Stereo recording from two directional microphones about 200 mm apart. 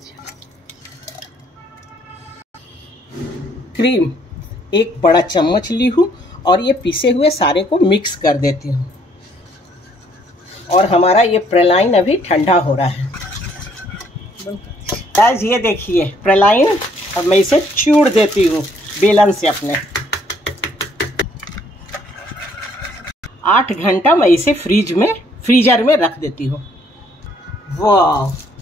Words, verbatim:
Cream एक बड़ा चम्मच ली हूँ और ये पीसे हुए सारे को मिक्स कर देती हूँ। और हमारा ये प्रलाइन अभी ठंडा हो रहा है। गाइस ये देखिए प्रलाइन, अब मैं इसे चूड़ देती हूँ बेलन से अपने। आठ घंटा मैं इसे फ्रीज में फ्रीजर में रख देती हूँ। वाह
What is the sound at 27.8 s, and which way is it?
Speech, 20° left (ahead or behind).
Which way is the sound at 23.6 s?
35° left (ahead or behind).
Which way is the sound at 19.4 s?
10° left (ahead or behind).